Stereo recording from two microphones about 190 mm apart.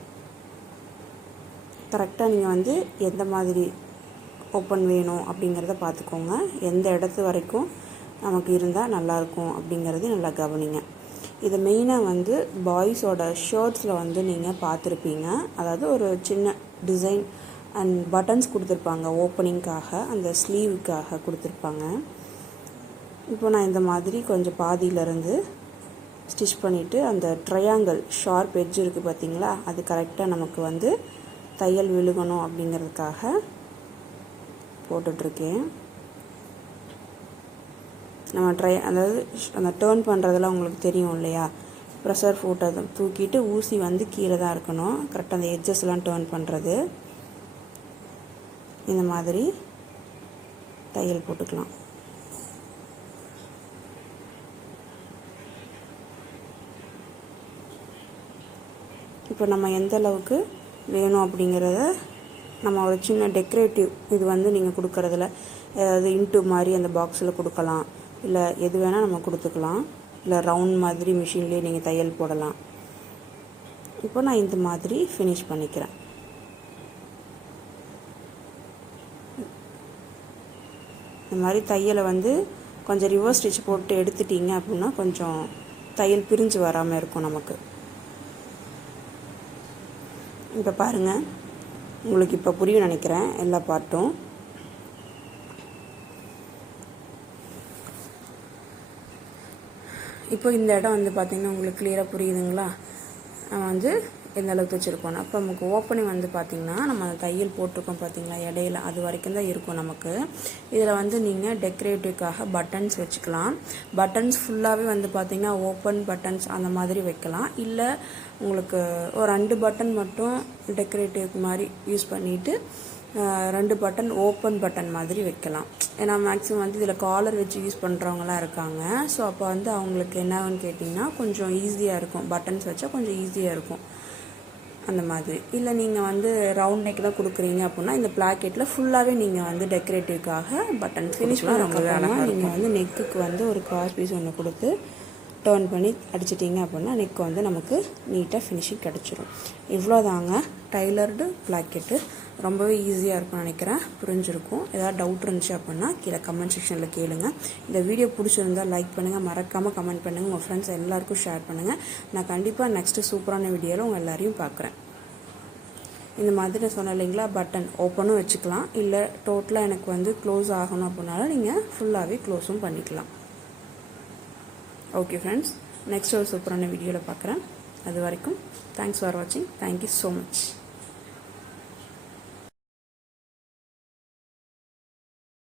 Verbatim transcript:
கரெக்டாக நீங்கள் வந்து எந்த மாதிரி ஓப்பன் வேணும் அப்படிங்கிறத பார்த்துக்கோங்க. எந்த இடத்து வரைக்கும் நமக்கு இருந்தால் நல்லாயிருக்கும் அப்படிங்கிறது நல்லா கவனிங்க. இது மெயினாக வந்து பாய்ஸோட ஷர்ட்ஸில் வந்து நீங்கள் பார்த்துருப்பீங்க. அதாவது ஒரு சின்ன டிசைன் அண்ட் பட்டன்ஸ் கொடுத்துருப்பாங்க, ஓப்பனிங்காக அந்த ஸ்லீவுக்காக கொடுத்துருப்பாங்க. இப்போ நான் இந்த மாதிரி கொஞ்சம் பாதியிலேருந்து ஸ்டிச் பண்ணிவிட்டு அந்த ட்ரையாங்கிள் ஷார்ப் எட்ஜ் இருக்குது பார்த்திங்களா, அது கரெக்டாக நமக்கு வந்து தையல் விழுகணும் அப்படிங்கிறதுக்காக போட்டுட்ருக்கேன். நம்ம ட்ரை அதாவது அந்த டேர்ன் பண்ணுறதெல்லாம் உங்களுக்கு தெரியும் இல்லையா, ப்ரெஷர் ஃபுட் அதை தூக்கிட்டு ஊசி வந்து கீழே தான் இருக்கணும். கரெக்டாக அந்த எட்ஜஸ்லாம் டேர்ன் பண்ணுறது. இந்த மாதிரி தையல் போட்டுக்கலாம். இப்போ நம்ம எந்த அளவுக்கு வேணும் அப்படிங்கிறத நம்ம ஒரு சின்ன டெக்கரேட்டிவ் இது வந்து நீங்கள் கொடுக்குறதுல ஏதாவது இன்ட்டு மாதிரி அந்த பாக்ஸில் கொடுக்கலாம், இல்லை எது வேணால் நம்ம கொடுத்துக்கலாம், இல்லை ரவுண்ட் மாதிரி மிஷின்லேயே நீங்கள் தையல் போடலாம். இப்போ நான் இந்த மாதிரி ஃபினிஷ் பண்ணிக்கிறேன். இந்த மாதிரி தையலை வந்து கொஞ்சம் ரிவர்ஸ் ஸ்டிச் போட்டு எடுத்துட்டிங்க அப்படின்னா கொஞ்சம் தையல் பிரிஞ்சு வராமல் இருக்கும் நமக்கு. இப்போ பாருங்கள், உங்களுக்கு இப்போ புரியும் நினைக்கிறேன் எல்லா பார்ட்டும். இப்போ இந்த இடம் வந்து பார்த்திங்கன்னா உங்களுக்கு கிளியராக புரியுதுங்களா, நம்ம வந்து எந்த அளவுக்கு வச்சுருக்கோம். அப்போ நமக்கு ஓப்பனிங் வந்து பார்த்திங்கன்னா நம்ம அந்த தையல் போட்டிருக்கோம் பார்த்திங்களா இடையில, அது வரைக்கும் தான் இருக்கும் நமக்கு. இதில் வந்து நீங்கள் டெக்கரேட்டிவ்க்காக பட்டன்ஸ் வச்சுக்கலாம். பட்டன்ஸ் ஃபுல்லாகவே வந்து பார்த்திங்கன்னா ஓப்பன் பட்டன்ஸ் அந்த மாதிரி வைக்கலாம். இல்லை உங்களுக்கு ஒரு ரெண்டு பட்டன் மட்டும் டெக்கரேட்டிவ் மாதிரி யூஸ் பண்ணிவிட்டு ரெண்டு பட்டன் ஓப்பன் பட்டன் மாதிரி வைக்கலாம். ஏன்னா மேக்ஸிமம் வந்து இதில் காலர் வச்சு யூஸ் பண்ணுறவங்களாம் இருக்காங்க. ஸோ அப்போ வந்து அவங்களுக்கு என்னன்னு கேட்டிங்கன்னா கொஞ்சம் ஈஸியாக இருக்கும், பட்டன்ஸ் வச்சா கொஞ்சம் ஈஸியாக இருக்கும் அந்த மாதிரி. இல்லை நீங்கள் வந்து ரவுண்ட் நெக் தான் கொடுக்குறீங்க அப்படின்னா இந்த பிளாக்கெட்டில் ஃபுல்லாகவே நீங்கள் வந்து டெக்கரேட்டிவ்க்காக பட்டன் ஃபினிஷ் பண்ணுறதுக்காக நீங்கள் வந்து நெக்குக்கு வந்து ஒரு கிராஸ் பீஸ் ஒன்று கொடுத்து டர்ன் பண்ணி அடிச்சிட்டிங்க அப்படின்னா நெக் வந்து நமக்கு நீட்டாக ஃபினிஷிங் கிடச்சிரும். இவ்வளோதாங்க டைலர்டு பிளாக்கெட்டு. ரொம்பவே ஈஸியாக இருக்கும்னு நினைக்கிறேன், புரிஞ்சிருக்கும். ஏதாவது டவுட் இருந்துச்சு அப்படின்னா கீழே கமெண்ட் செக்ஷனில் கேளுங்க. இந்த வீடியோ பிடிச்சிருந்தால் லைக் பண்ணுங்கள், மறக்காமல் கமெண்ட் பண்ணுங்கள், உங்கள் ஃப்ரெண்ட்ஸ் எல்லாருக்கும் ஷேர் பண்ணுங்கள். நான் கண்டிப்பாக நெக்ஸ்ட்டு சூப்பரான வீடியோவில் உங்கள் எல்லாரையும் பார்க்குறேன். இந்த மாதிரி நான் சொன்னேன் இல்லைங்களா, பட்டன் ஓப்பனும் வச்சுக்கலாம், இல்லை டோட்டலாக எனக்கு வந்து க்ளோஸ் ஆகணும் அப்படின்னாலும் நீங்கள் ஃபுல்லாகவே க்ளோஸும் பண்ணிக்கலாம். ஓகே ஃப்ரெண்ட்ஸ், நெக்ஸ்ட் ஒரு சூப்பரான வீடியோவில் பார்க்குறேன். அது வரைக்கும் தேங்க்ஸ் ஃபார் வாட்சிங். Thank you so much.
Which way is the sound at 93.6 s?
5° left (ahead or behind).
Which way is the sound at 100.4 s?
15° right (ahead or behind).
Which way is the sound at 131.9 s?
15° right (ahead or behind).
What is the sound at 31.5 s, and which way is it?
A woman's voice, 5° right (ahead or behind).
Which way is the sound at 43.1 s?
5° right (ahead or behind).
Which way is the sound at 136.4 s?
25° right (ahead or behind).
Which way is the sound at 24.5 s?
10° left (ahead or behind).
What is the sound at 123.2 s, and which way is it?
A woman's voice, 15° right (ahead or behind).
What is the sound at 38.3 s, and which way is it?
A woman's voice, centre (ahead or behind).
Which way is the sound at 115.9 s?
15° right (ahead or behind).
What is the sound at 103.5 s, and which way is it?
A woman's voice, 15° right (ahead or behind).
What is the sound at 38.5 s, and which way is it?
A woman's voice, 10° right (ahead or behind).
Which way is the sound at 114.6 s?
15° right (ahead or behind).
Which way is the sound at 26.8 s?
5° right (ahead or behind).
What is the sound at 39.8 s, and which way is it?
A woman's voice, 5° left (ahead or behind).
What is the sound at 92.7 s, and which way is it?
A woman's voice, 5° right (ahead or behind).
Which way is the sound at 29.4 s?
5° right (ahead or behind).